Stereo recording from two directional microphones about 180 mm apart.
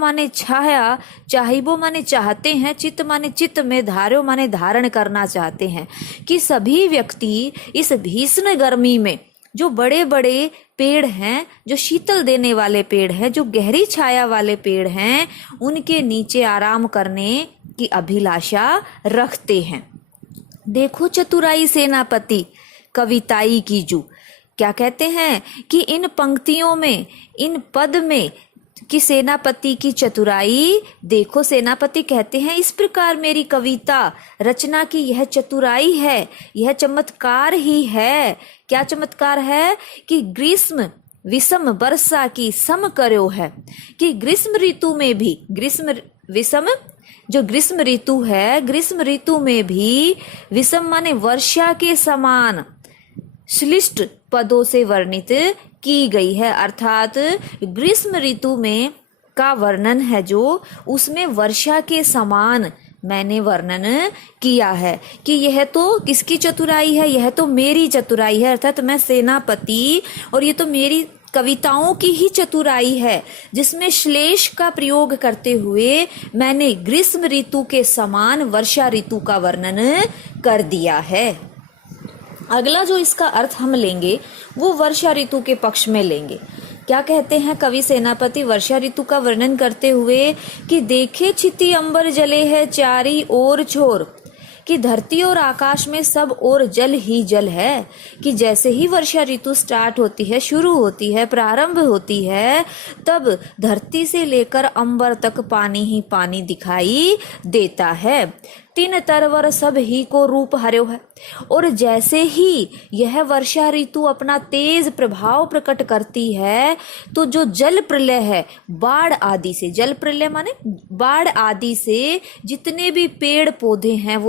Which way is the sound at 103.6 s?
50° left (ahead or behind).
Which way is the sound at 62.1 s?
55° left (ahead or behind).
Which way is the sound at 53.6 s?
55° left (ahead or behind).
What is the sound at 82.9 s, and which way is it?
A woman's voice, 35° left (ahead or behind).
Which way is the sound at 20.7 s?
60° left (ahead or behind).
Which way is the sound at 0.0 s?
55° left (ahead or behind).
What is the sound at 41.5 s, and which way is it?
A woman's voice, 55° left (ahead or behind).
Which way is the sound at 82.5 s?
40° left (ahead or behind).